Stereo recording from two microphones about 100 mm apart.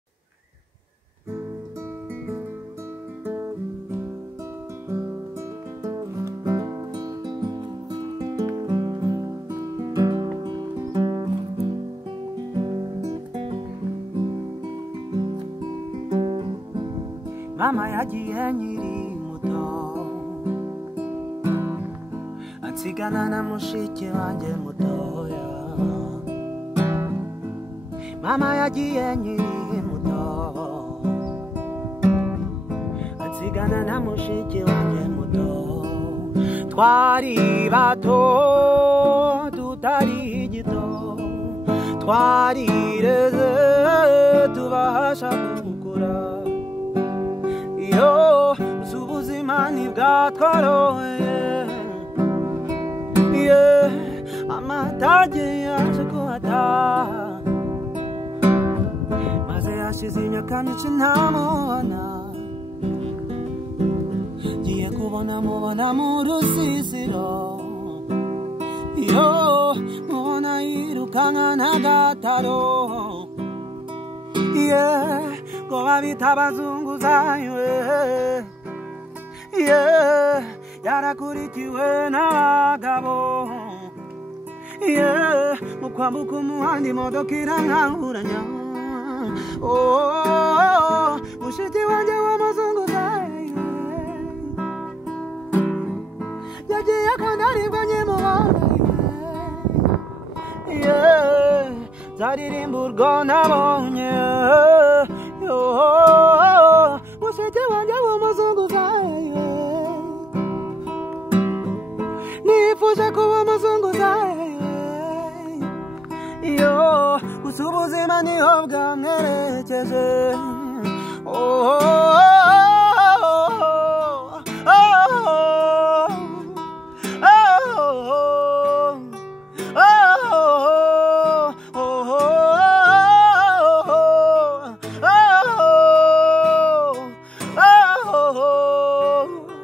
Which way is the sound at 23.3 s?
5° right (ahead or behind).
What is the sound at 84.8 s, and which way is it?
Music, 20° right (ahead or behind).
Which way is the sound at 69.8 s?
60° right (ahead or behind).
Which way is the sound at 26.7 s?
25° right (ahead or behind).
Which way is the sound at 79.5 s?
5° right (ahead or behind).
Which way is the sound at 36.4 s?
15° right (ahead or behind).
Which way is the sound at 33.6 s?
15° left (ahead or behind).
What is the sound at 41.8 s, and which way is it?
Music, centre (ahead or behind).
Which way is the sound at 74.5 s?
30° right (ahead or behind).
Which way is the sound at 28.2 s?
5° right (ahead or behind).